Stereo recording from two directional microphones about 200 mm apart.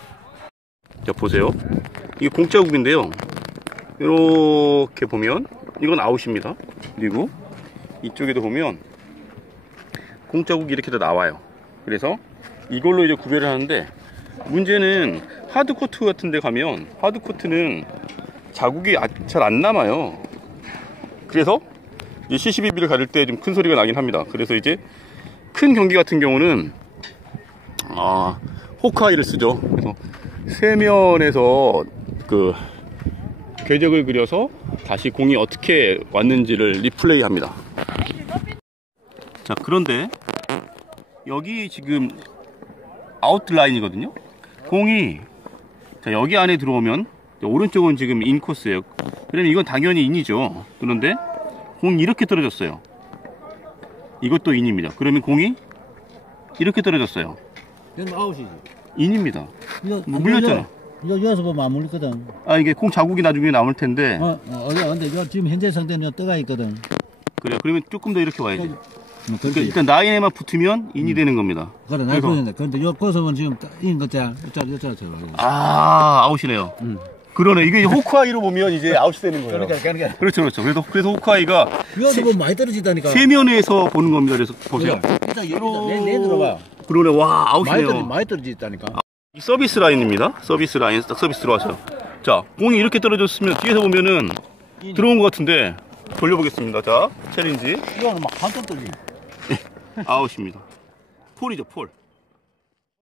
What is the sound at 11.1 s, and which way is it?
Speech, 15° right (ahead or behind).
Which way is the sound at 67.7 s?
Centre (ahead or behind).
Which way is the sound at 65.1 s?
40° left (ahead or behind).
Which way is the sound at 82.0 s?
50° left (ahead or behind).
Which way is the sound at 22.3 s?
10° right (ahead or behind).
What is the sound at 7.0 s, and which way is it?
Speech, 5° left (ahead or behind).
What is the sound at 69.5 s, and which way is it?
Speech, centre (ahead or behind).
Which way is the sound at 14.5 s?
5° right (ahead or behind).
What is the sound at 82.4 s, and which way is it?
Speech, 55° left (ahead or behind).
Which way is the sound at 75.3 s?
5° right (ahead or behind).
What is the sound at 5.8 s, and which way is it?
Speech, 10° right (ahead or behind).